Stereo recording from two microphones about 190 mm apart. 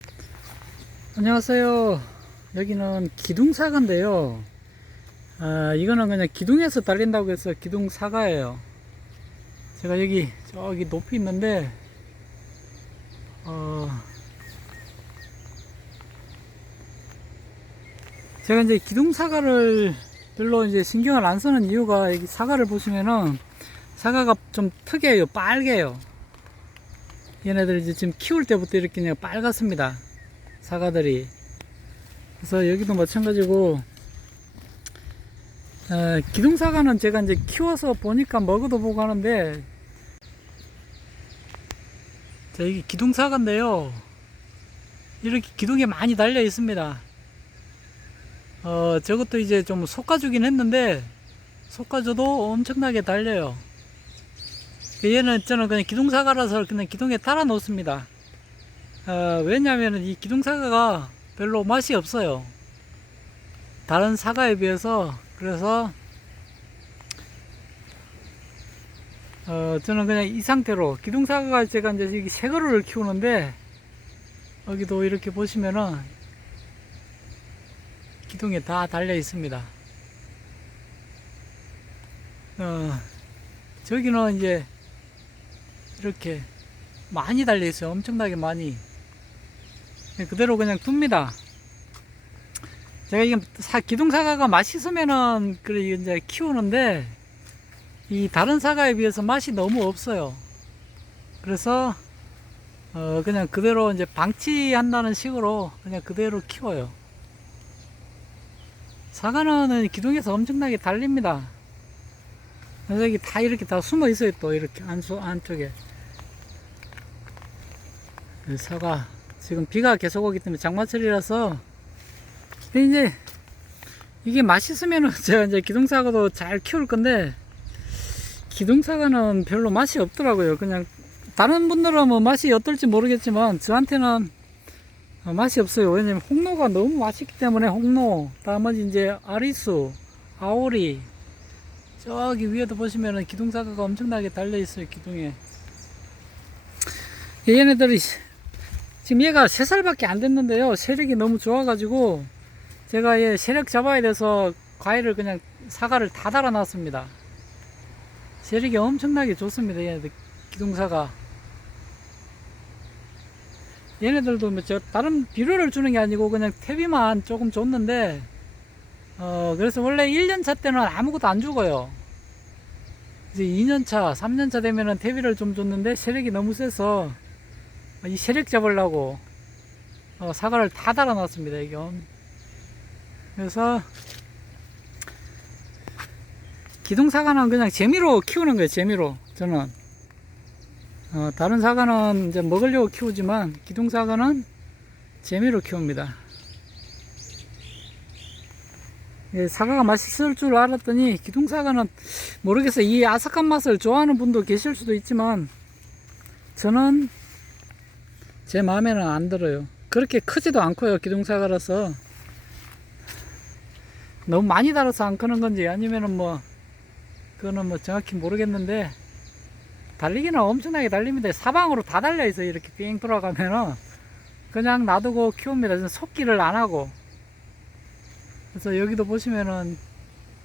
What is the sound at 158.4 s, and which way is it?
Speech, 5° right (ahead or behind).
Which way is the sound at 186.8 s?
5° right (ahead or behind).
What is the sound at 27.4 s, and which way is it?
Speech, 5° right (ahead or behind).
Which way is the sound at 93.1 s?
5° right (ahead or behind).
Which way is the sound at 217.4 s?
5° right (ahead or behind).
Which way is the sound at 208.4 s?
Centre (ahead or behind).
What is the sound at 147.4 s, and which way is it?
Speech, 20° right (ahead or behind).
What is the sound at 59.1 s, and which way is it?
Speech, centre (ahead or behind).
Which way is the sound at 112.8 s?
Centre (ahead or behind).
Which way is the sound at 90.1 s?
Centre (ahead or behind).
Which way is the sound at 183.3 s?
5° right (ahead or behind).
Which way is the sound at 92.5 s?
5° right (ahead or behind).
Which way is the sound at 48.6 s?
Centre (ahead or behind).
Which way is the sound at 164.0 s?
5° right (ahead or behind).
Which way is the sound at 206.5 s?
15° right (ahead or behind).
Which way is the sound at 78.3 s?
Centre (ahead or behind).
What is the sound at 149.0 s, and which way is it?
Speech, 5° right (ahead or behind).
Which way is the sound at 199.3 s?
15° right (ahead or behind).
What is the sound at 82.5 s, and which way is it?
Speech, centre (ahead or behind).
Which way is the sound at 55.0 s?
Centre (ahead or behind).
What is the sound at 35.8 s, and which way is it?
Speech, 5° right (ahead or behind).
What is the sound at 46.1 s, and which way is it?
Speech, centre (ahead or behind).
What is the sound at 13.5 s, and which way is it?
Speech, 10° right (ahead or behind).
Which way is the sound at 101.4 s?
5° right (ahead or behind).